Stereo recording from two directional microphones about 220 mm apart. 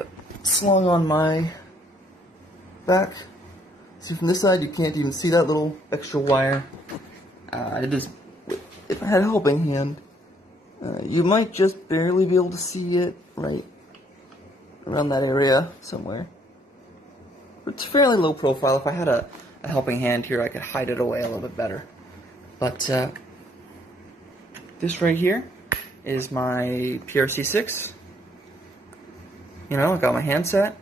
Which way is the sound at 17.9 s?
20° left (ahead or behind).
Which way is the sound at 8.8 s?
15° left (ahead or behind).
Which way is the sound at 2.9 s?
15° left (ahead or behind).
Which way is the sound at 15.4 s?
15° left (ahead or behind).